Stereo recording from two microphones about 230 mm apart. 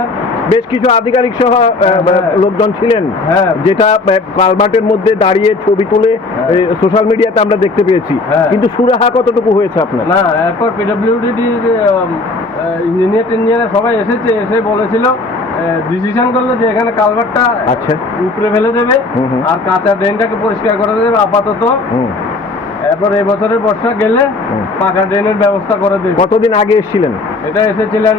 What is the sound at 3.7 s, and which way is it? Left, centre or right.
Speech, left.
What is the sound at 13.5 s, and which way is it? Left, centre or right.
Speech, centre.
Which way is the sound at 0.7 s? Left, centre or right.
Left.